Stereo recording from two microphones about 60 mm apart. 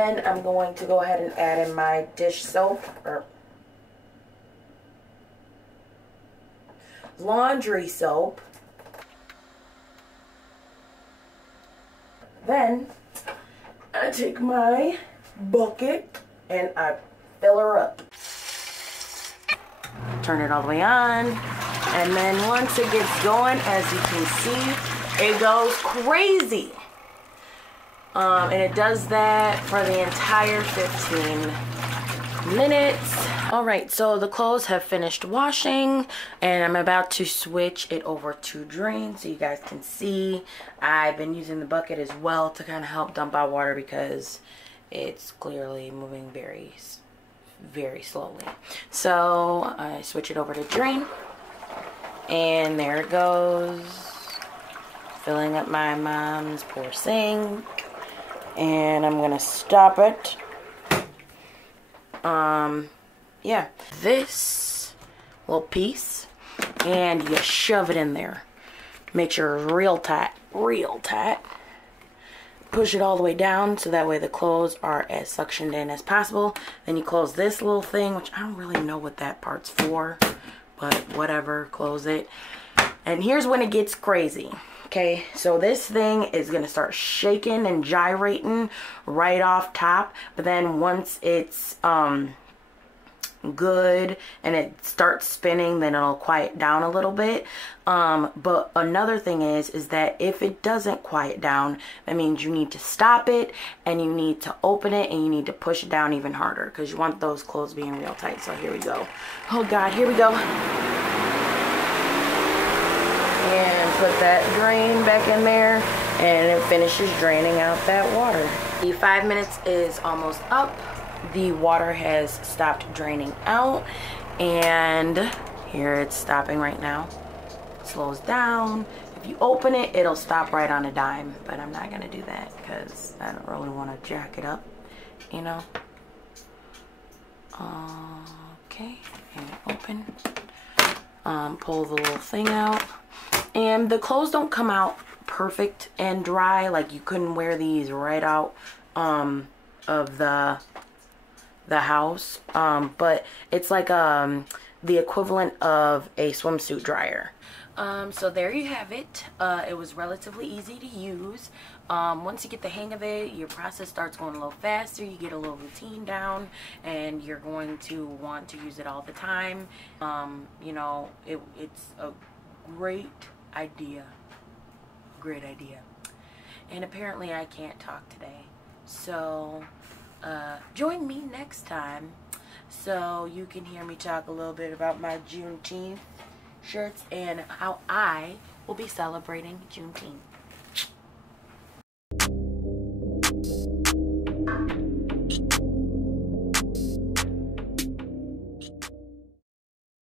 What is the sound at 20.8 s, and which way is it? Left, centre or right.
Speech, centre.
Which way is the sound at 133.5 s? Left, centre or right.
Left.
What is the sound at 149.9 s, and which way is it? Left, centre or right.
Speech, left.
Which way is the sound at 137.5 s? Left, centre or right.
Left.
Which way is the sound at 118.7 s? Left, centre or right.
Centre.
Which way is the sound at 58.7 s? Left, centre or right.
Right.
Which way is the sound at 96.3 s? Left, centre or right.
Centre.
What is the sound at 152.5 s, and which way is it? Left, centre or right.
Speech, left.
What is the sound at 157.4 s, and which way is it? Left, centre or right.
A woman's voice, centre.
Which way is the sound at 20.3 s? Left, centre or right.
Left.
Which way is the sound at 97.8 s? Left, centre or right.
Left.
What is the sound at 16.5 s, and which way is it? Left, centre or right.
Rub, centre.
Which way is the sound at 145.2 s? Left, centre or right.
Centre.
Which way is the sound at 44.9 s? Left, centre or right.
Centre.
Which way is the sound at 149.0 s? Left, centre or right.
Left.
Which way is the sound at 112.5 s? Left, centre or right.
Right.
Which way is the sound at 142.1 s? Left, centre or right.
Centre.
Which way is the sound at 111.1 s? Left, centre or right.
Centre.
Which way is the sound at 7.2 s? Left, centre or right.
Centre.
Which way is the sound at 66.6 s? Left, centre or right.
Centre.